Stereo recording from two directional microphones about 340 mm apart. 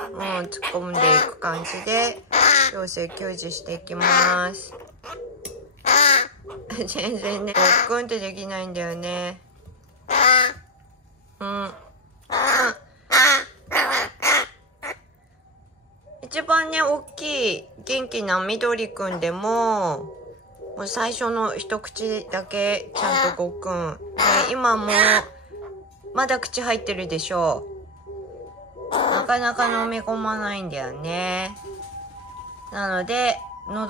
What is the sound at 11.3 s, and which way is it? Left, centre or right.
Livestock, centre.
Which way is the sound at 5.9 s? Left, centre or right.
Centre.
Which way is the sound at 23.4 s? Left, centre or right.
Centre.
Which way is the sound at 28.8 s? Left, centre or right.
Centre.